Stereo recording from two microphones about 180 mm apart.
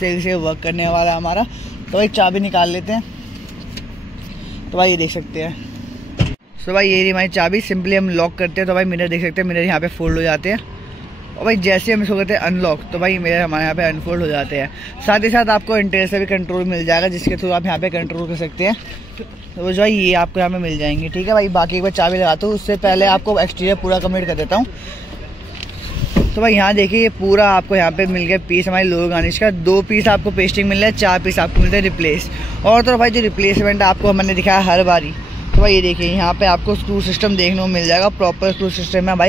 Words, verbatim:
तरीके से वर्क करने वाला है हमारा। तो भाई चाबी निकाल लेते हैं। तो भाई ये देख सकते हैं। तो भाई ये रही हमारी चाबी। सिंपली हम लॉक करते हैं तो भाई मिरर देख सकते हैं, मिरर यहाँ पे फोल्ड हो जाते हैं। और भाई जैसे हम इसको करते हैं अनलॉक तो भाई मिरर हमारे यहाँ पे अनफोल्ड हो जाते हैं। साथ ही साथ आपको इंटीरियर से भी कंट्रोल मिल जाएगा, जिसके थ्रू आप यहाँ पे कंट्रोल कर सकते हैं। तो वो जो है ये आपको यहाँ पे मिल जाएंगे। ठीक है भाई, बाकी एक बार चाबी लगाता हूँ, उससे पहले आपको एक्सटीरियर पूरा कंप्लीट कर देता हूँ। तो भाई यहाँ देखिए, ये पूरा आपको यहाँ पे मिल गया पीस हमारी लोगो गार्निश का। दो पीस आपको पेस्टिंग मिल रहा है, चार पीस आपको मिलते हैं रिप्लेस। और तो भाई जो रिप्लेसमेंट आपको हमने दिखाया हर बारी, तो भाई ये देखिए यहाँ पे आपको स्क्रू सिस्टम देखने को मिल जाएगा। प्रॉपर स्क्रू सिस्टम है भाई।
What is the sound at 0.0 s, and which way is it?
Speech, 25° left (ahead or behind).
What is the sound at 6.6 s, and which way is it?
Speech, 10° left (ahead or behind).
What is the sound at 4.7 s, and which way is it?
Speech, 25° left (ahead or behind).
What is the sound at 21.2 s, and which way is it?
Speech, 15° left (ahead or behind).